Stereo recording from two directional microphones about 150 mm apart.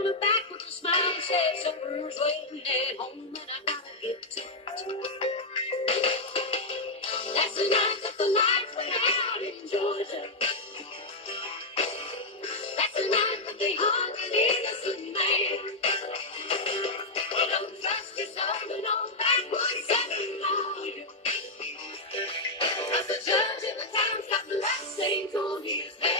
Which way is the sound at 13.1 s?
40° left (ahead or behind).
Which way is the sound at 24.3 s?
50° left (ahead or behind).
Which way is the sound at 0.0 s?
40° left (ahead or behind).